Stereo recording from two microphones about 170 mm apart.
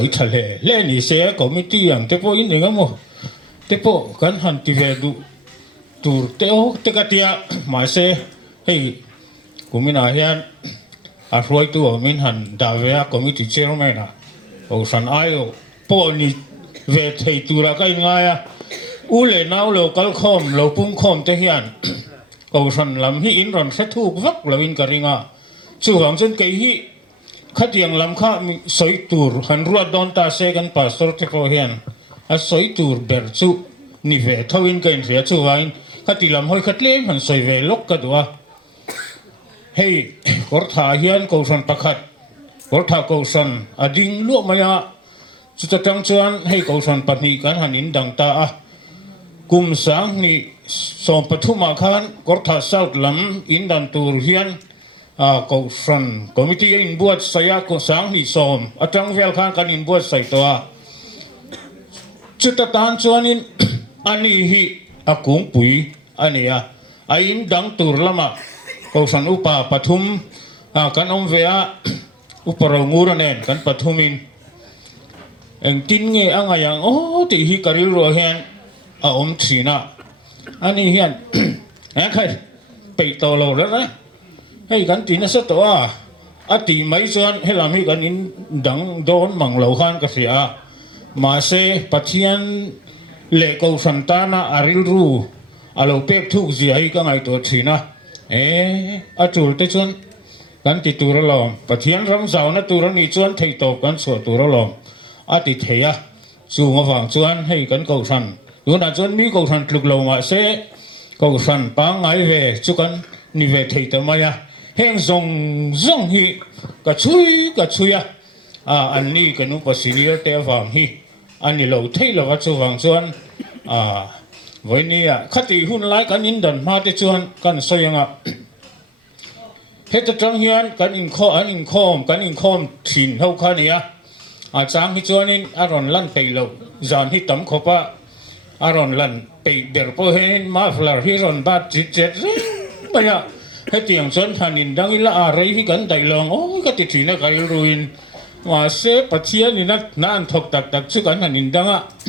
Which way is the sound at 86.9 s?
30° left (ahead or behind).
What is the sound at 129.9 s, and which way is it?
Speech, 30° left (ahead or behind).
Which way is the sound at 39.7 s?
30° left (ahead or behind).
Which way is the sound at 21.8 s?
30° left (ahead or behind).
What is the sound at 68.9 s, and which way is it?
A man's voice, 30° left (ahead or behind).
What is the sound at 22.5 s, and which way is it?
Speech, 30° left (ahead or behind).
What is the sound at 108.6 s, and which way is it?
Speech, 30° left (ahead or behind).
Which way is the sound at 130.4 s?
30° left (ahead or behind).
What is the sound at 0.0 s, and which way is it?
A man's voice, 30° left (ahead or behind).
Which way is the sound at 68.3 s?
15° left (ahead or behind).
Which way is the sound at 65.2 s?
30° left (ahead or behind).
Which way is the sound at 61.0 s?
30° left (ahead or behind).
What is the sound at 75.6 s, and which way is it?
A man's voice, 30° left (ahead or behind).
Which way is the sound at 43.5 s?
30° left (ahead or behind).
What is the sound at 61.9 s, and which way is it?
A man's voice, 30° left (ahead or behind).